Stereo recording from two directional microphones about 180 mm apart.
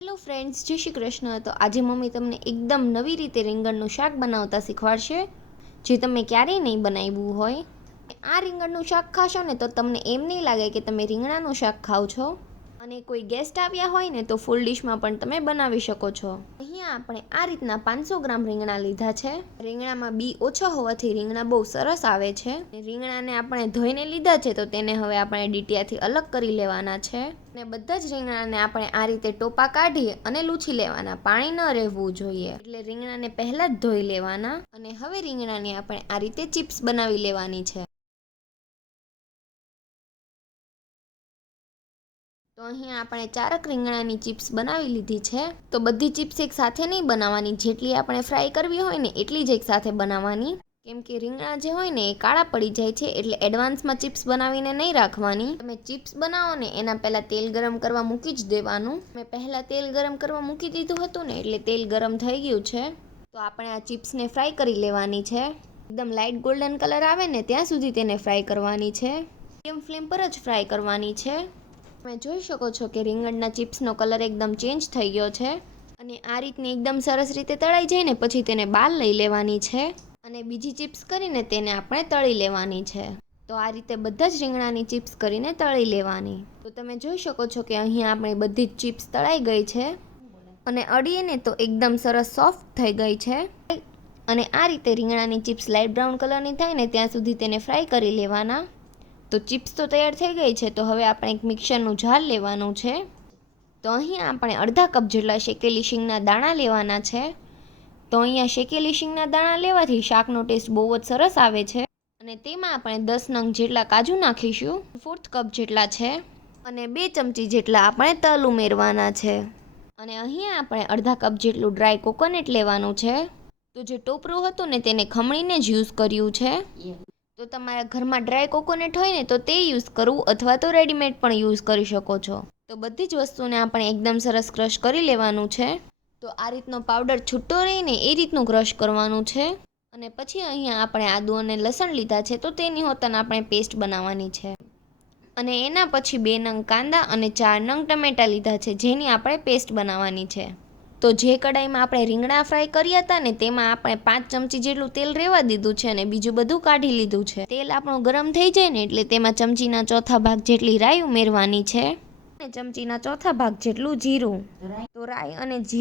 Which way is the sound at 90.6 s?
50° left (ahead or behind).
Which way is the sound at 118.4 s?
40° left (ahead or behind).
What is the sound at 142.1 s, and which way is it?
A woman's voice, 35° left (ahead or behind).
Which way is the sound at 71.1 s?
35° left (ahead or behind).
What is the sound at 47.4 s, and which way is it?
A woman's voice, 30° left (ahead or behind).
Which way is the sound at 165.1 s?
15° left (ahead or behind).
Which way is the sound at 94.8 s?
40° left (ahead or behind).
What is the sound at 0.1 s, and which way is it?
A woman's voice, 35° left (ahead or behind).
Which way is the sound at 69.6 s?
40° left (ahead or behind).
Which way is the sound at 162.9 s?
15° left (ahead or behind).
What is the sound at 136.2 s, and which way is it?
A woman's voice, 25° left (ahead or behind).